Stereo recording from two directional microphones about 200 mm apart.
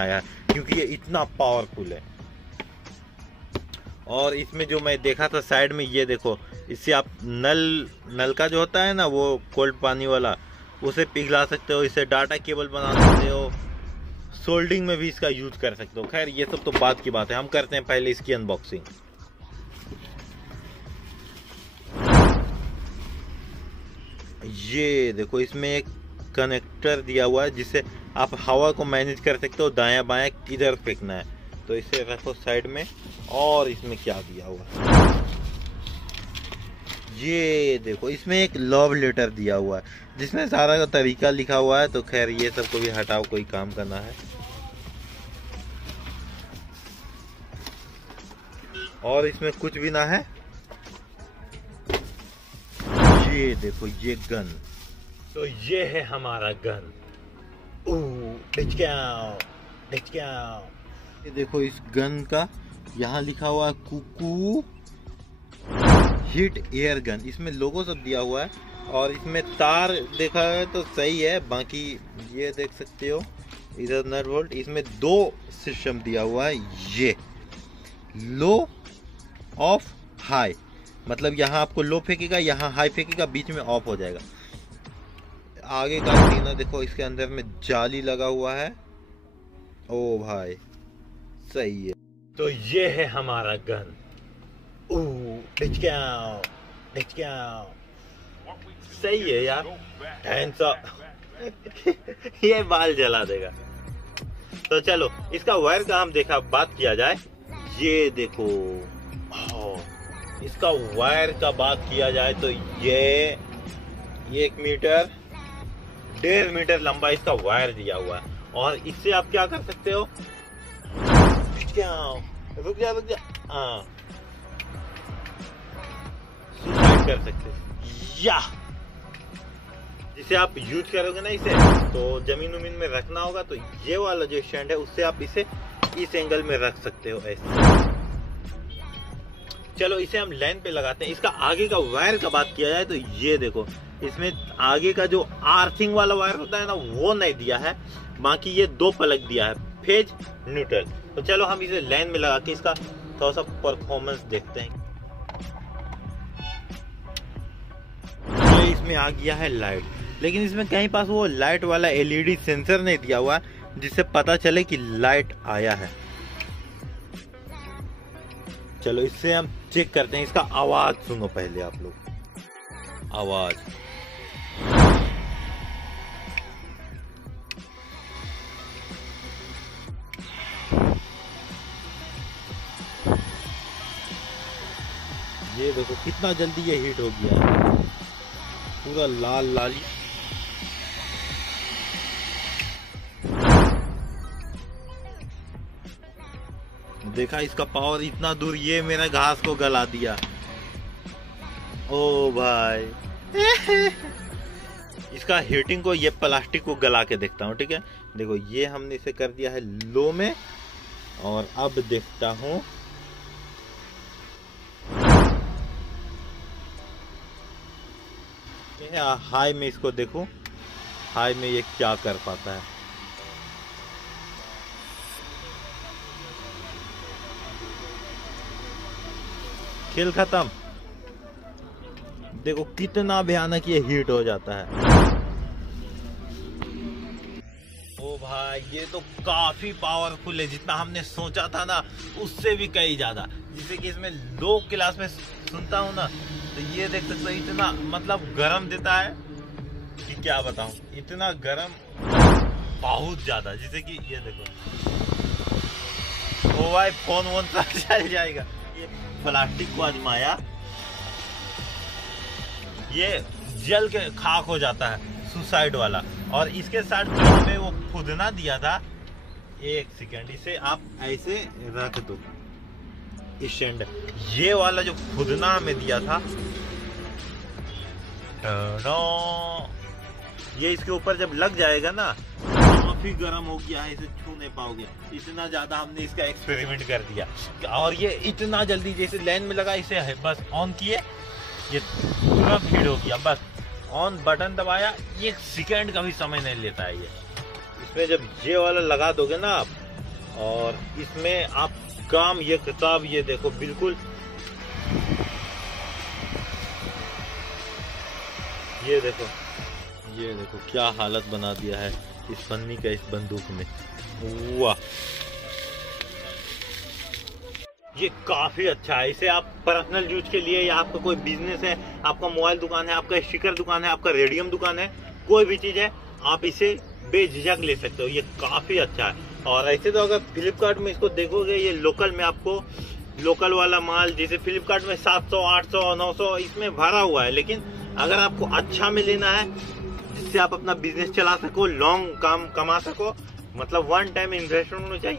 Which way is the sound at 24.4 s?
Centre (ahead or behind).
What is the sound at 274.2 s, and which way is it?
Speech, 10° left (ahead or behind).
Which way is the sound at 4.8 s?
Centre (ahead or behind).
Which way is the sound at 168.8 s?
20° left (ahead or behind).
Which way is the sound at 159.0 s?
5° left (ahead or behind).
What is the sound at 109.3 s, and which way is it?
Music, 15° right (ahead or behind).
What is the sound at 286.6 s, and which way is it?
A man's voice, 5° right (ahead or behind).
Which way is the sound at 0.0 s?
10° left (ahead or behind).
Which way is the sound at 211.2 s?
20° left (ahead or behind).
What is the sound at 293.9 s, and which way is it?
Speech, 10° left (ahead or behind).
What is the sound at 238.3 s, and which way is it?
Speech, 10° left (ahead or behind).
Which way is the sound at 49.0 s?
10° left (ahead or behind).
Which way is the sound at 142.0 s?
15° right (ahead or behind).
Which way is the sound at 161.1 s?
5° left (ahead or behind).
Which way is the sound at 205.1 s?
Centre (ahead or behind).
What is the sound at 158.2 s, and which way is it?
Music, centre (ahead or behind).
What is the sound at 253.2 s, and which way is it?
Speech, centre (ahead or behind).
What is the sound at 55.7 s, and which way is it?
A man's voice, 5° right (ahead or behind).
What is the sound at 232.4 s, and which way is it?
Speech, 5° left (ahead or behind).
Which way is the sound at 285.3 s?
10° right (ahead or behind).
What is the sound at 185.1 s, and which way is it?
Speech, 20° left (ahead or behind).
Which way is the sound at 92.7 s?
5° right (ahead or behind).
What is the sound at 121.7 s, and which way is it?
Speech, 15° left (ahead or behind).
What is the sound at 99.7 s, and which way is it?
A man's voice, centre (ahead or behind).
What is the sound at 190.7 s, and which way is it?
Music, 50° left (ahead or behind).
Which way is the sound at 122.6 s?
5° right (ahead or behind).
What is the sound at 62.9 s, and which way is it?
Speech, 25° left (ahead or behind).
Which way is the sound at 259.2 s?
15° right (ahead or behind).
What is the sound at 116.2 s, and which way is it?
Speech, 15° right (ahead or behind).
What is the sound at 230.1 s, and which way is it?
Speech, 10° left (ahead or behind).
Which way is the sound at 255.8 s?
45° left (ahead or behind).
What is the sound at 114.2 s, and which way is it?
A man's voice, 15° right (ahead or behind).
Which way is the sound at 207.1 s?
10° left (ahead or behind).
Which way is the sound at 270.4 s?
10° right (ahead or behind).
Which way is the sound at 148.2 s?
Centre (ahead or behind).